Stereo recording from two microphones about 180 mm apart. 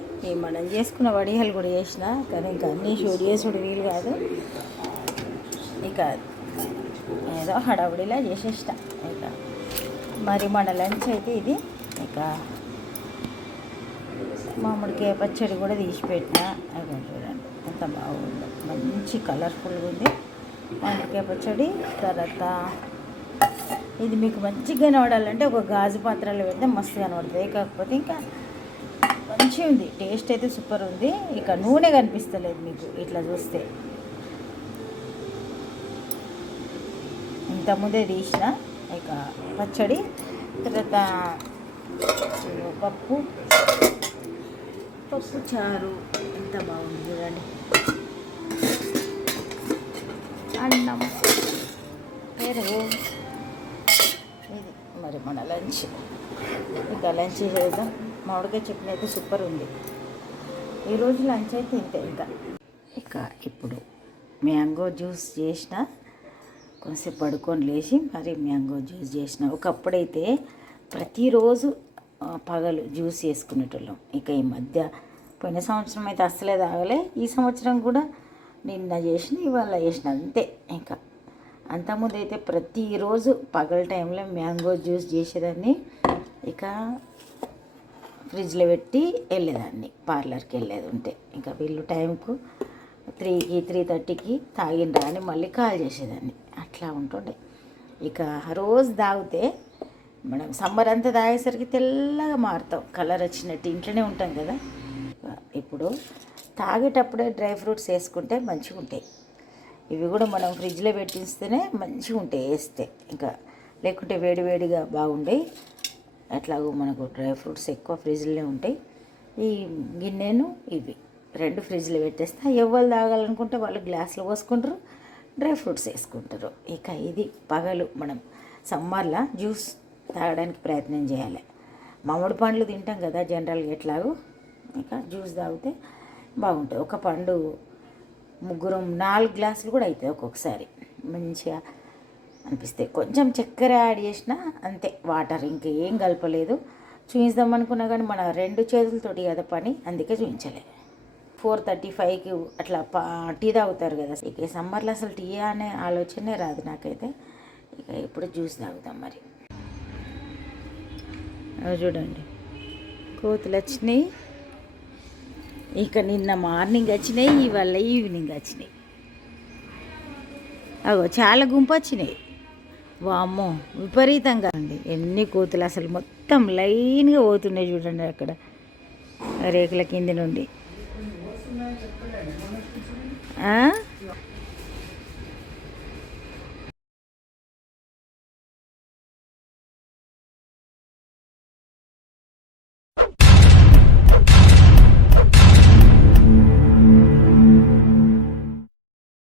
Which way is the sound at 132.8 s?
10° left (ahead or behind).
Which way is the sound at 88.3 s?
Centre (ahead or behind).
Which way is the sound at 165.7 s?
25° left (ahead or behind).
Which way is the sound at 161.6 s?
10° left (ahead or behind).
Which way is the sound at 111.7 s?
Centre (ahead or behind).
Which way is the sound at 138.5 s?
5° left (ahead or behind).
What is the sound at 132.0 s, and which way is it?
Speech, 5° left (ahead or behind).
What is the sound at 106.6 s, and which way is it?
A woman's voice, 5° left (ahead or behind).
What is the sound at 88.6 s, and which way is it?
A woman's voice, centre (ahead or behind).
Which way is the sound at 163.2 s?
15° left (ahead or behind).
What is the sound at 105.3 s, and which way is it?
Zipper, 10° left (ahead or behind).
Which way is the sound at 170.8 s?
15° left (ahead or behind).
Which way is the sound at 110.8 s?
10° left (ahead or behind).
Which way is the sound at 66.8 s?
10° left (ahead or behind).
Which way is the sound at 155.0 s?
5° left (ahead or behind).